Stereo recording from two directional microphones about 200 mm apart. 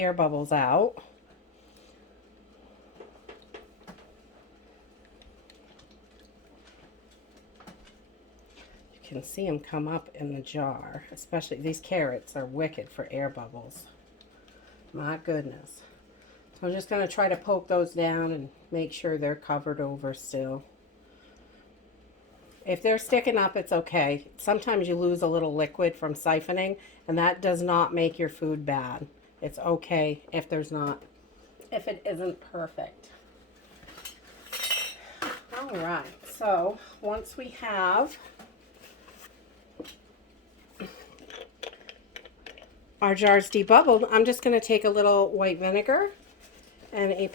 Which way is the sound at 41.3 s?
35° left (ahead or behind).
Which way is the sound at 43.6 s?
45° left (ahead or behind).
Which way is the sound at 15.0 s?
35° left (ahead or behind).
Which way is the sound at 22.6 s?
40° left (ahead or behind).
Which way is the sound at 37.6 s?
40° left (ahead or behind).